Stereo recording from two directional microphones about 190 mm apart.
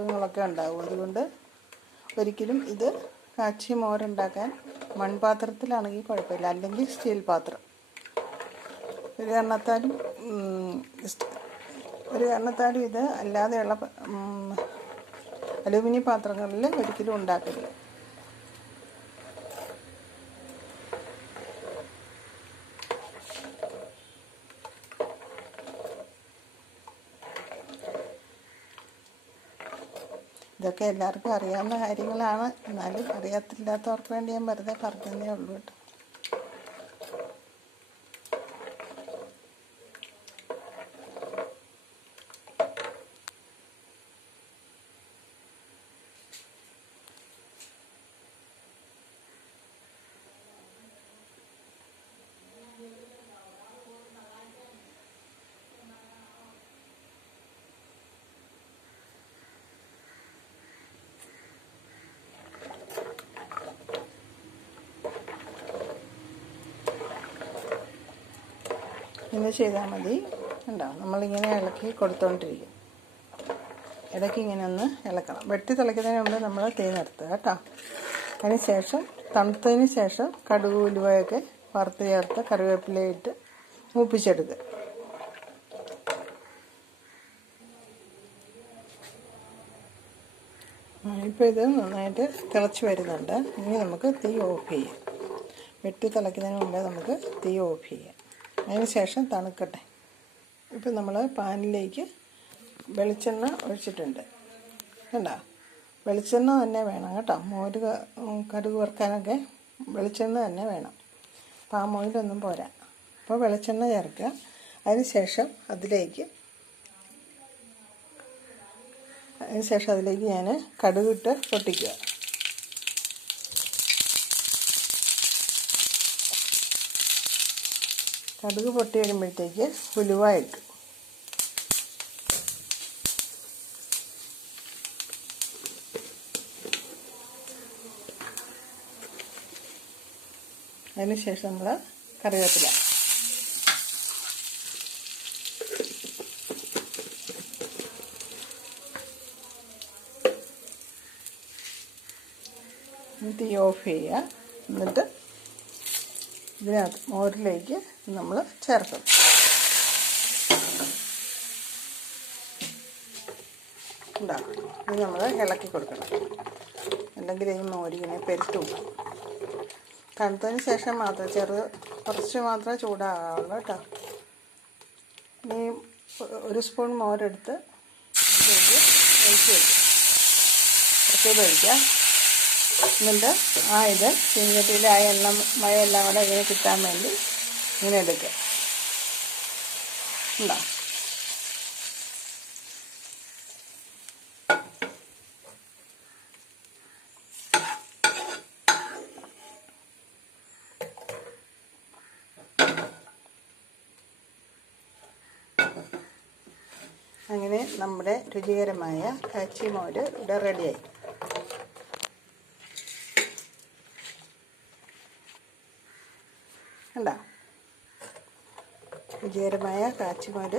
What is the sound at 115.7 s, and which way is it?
Speech, 45° left (ahead or behind).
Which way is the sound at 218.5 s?
Centre (ahead or behind).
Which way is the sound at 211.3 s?
Centre (ahead or behind).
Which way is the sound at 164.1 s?
Centre (ahead or behind).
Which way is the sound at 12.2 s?
10° left (ahead or behind).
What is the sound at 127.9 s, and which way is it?
Speech, 5° left (ahead or behind).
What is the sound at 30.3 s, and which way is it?
A woman's voice, centre (ahead or behind).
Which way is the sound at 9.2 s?
Centre (ahead or behind).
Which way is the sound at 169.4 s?
Centre (ahead or behind).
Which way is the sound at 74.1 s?
5° right (ahead or behind).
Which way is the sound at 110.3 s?
5° right (ahead or behind).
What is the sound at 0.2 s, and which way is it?
Speech, centre (ahead or behind).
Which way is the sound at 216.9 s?
5° right (ahead or behind).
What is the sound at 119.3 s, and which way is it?
A woman's voice, 10° left (ahead or behind).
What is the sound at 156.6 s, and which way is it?
Speech, 10° right (ahead or behind).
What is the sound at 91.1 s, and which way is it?
A woman's voice, 10° right (ahead or behind).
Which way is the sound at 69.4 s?
10° right (ahead or behind).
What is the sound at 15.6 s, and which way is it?
Speech, centre (ahead or behind).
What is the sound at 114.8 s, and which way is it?
A woman's voice, 15° left (ahead or behind).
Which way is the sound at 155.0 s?
10° right (ahead or behind).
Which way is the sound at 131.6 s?
10° right (ahead or behind).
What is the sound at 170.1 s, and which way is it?
Speech, centre (ahead or behind).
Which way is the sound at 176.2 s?
10° left (ahead or behind).